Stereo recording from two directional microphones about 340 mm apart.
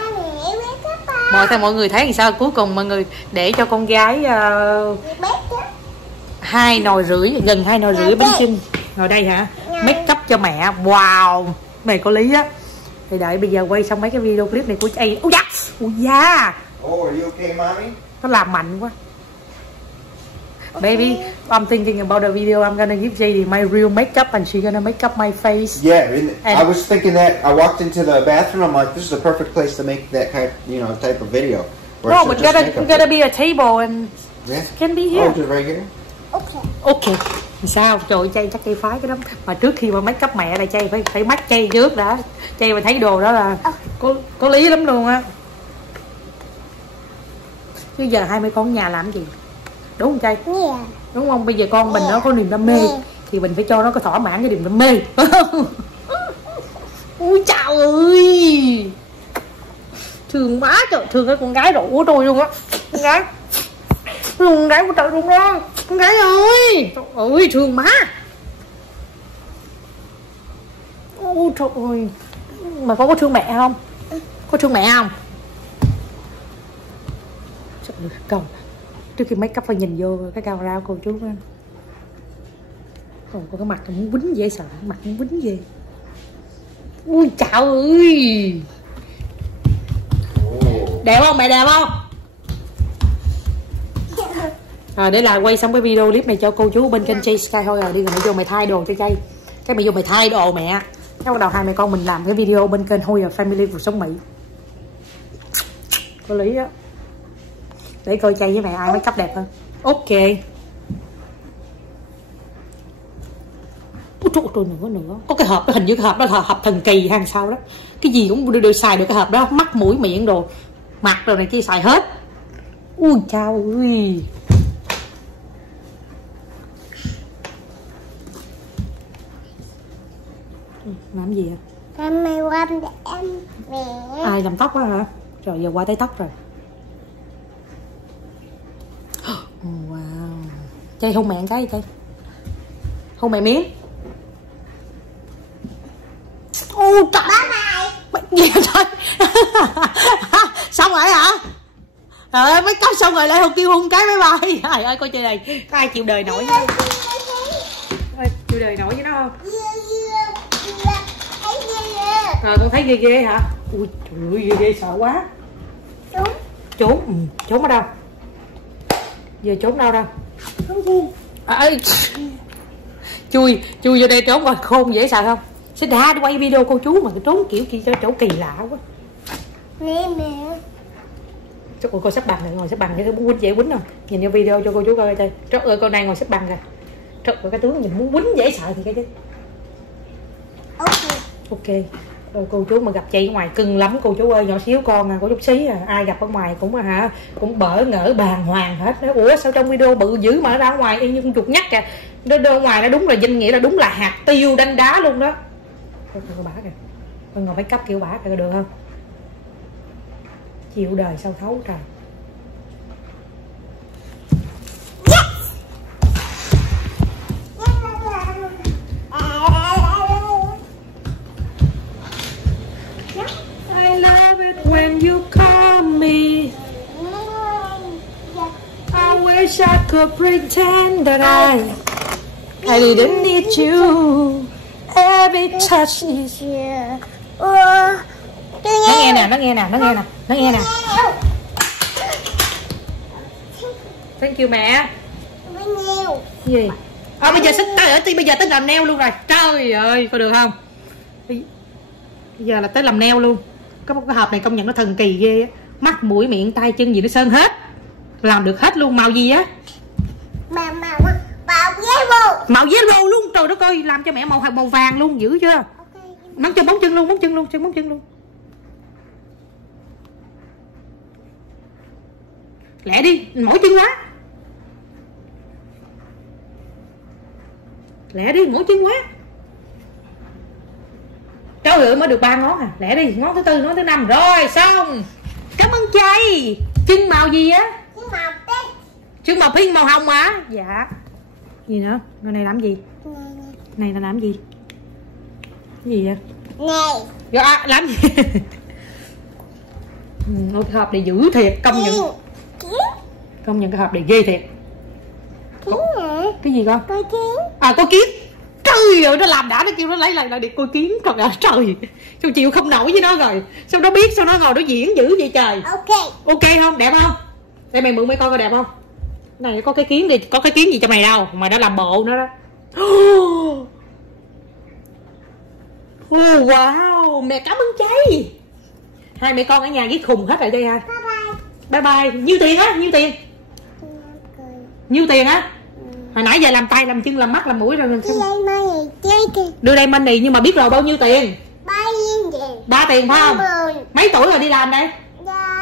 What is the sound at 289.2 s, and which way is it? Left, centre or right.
A woman's voice, left.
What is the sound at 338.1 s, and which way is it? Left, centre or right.
A woman's voice, centre.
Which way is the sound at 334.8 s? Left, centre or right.
Centre.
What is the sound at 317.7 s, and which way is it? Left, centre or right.
A woman's voice, left.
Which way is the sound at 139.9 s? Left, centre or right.
Centre.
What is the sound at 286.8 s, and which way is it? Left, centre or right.
A woman's voice, left.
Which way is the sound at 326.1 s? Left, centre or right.
Left.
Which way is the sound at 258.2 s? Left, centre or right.
Left.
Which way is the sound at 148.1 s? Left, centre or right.
Centre.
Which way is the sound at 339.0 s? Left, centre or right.
Centre.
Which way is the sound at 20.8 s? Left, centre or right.
Centre.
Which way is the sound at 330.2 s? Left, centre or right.
Centre.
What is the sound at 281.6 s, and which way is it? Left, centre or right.
A woman's voice, left.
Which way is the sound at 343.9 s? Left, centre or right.
Centre.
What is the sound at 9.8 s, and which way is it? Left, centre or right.
Speech, centre.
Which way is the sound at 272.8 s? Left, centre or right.
Left.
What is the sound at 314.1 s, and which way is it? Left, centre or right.
A woman's voice, left.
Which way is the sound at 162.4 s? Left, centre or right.
Left.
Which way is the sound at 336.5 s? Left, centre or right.
Left.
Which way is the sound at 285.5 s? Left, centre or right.
Left.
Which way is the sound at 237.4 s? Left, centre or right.
Centre.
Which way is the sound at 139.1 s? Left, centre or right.
Centre.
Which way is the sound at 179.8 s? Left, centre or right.
Centre.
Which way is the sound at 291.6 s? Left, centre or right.
Left.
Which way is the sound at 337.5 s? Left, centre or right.
Centre.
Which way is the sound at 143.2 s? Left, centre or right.
Centre.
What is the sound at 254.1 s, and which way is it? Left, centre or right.
A woman's voice, left.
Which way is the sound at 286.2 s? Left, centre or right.
Left.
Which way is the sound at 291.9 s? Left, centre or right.
Left.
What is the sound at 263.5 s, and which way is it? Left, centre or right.
A woman's voice, left.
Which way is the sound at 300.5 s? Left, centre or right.
Left.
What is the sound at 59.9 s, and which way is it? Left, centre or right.
A woman's voice, centre.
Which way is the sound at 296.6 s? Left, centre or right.
Centre.